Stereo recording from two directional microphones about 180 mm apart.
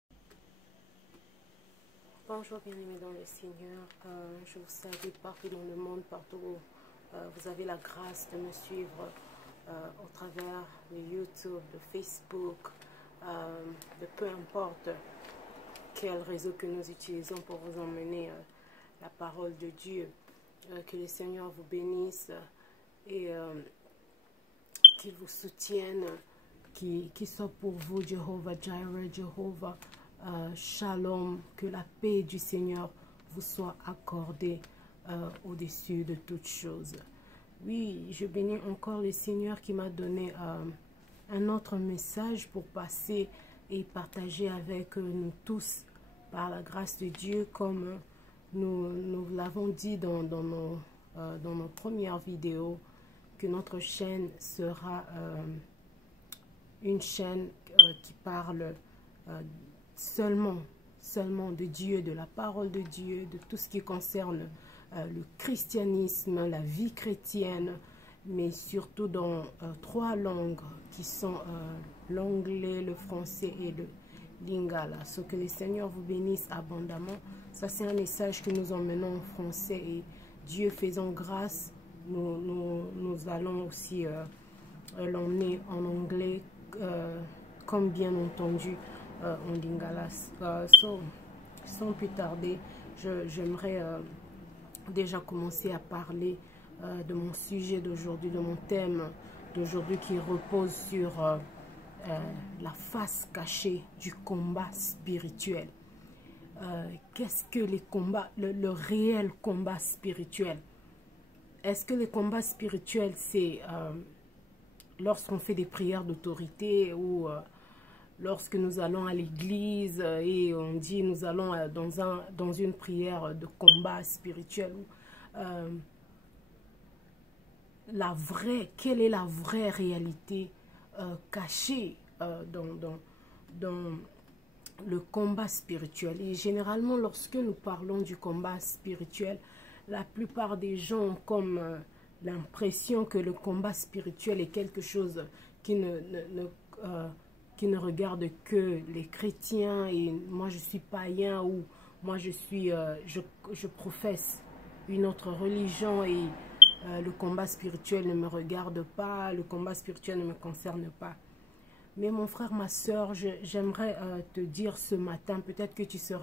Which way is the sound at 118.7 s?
10° left (ahead or behind).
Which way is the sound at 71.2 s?
15° left (ahead or behind).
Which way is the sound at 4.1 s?
10° left (ahead or behind).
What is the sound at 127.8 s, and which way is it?
A woman's voice, 10° left (ahead or behind).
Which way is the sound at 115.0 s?
10° left (ahead or behind).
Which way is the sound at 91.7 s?
15° left (ahead or behind).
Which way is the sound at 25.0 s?
15° left (ahead or behind).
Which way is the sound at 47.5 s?
10° left (ahead or behind).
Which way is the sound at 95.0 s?
15° left (ahead or behind).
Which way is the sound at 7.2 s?
15° left (ahead or behind).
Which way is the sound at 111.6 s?
15° left (ahead or behind).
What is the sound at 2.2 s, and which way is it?
A woman's voice, 10° left (ahead or behind).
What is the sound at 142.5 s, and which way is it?
A woman's voice, 10° left (ahead or behind).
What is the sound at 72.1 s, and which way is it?
A woman's voice, 10° left (ahead or behind).